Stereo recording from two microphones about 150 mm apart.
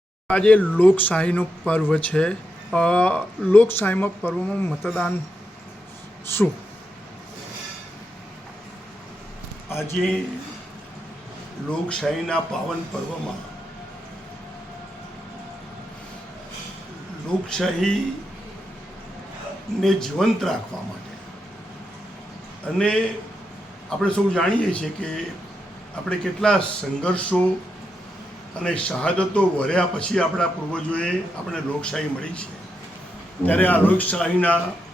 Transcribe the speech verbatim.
આજે લોકશાહીનો પર્વ છે. લોકશાહીમાં પર્વમાં મતદાન શું? આજે લોકશાહીના પાવન પર્વમાં લોકશાહીને જીવંત રાખવા માટે, અને આપણે સૌ જાણીએ છીએ કે આપણે કેટલા સંઘર્ષો અને શહાદતો વર્યા પછી આપણા પૂર્વજોએ આપણે લોકશાહી મળી છે. ત્યારે આ લોકશાહીના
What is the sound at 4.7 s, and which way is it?
Speech, centre (ahead or behind).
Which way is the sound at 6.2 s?
15° left (ahead or behind).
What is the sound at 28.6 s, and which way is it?
A man's voice, 5° left (ahead or behind).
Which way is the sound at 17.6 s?
5° left (ahead or behind).